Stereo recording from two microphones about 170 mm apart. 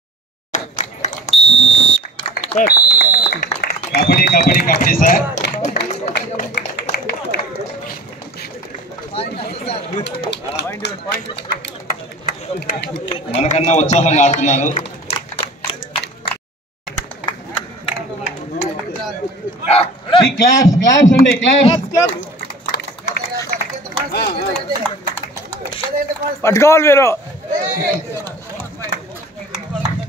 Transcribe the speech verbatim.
kabaddi kabaddi kabaddi sir మనకన్నా ఉత్సాహంగా ఆడుతున్నారు క్లాప్స్ క్లాప్స్ అండి క్లాప్స్ పట్టుకోవాలి మీరు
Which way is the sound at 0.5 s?
45° left (ahead or behind).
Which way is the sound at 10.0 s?
90° left.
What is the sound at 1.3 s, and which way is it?
Smoke detector, 35° left (ahead or behind).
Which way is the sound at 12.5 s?
85° left.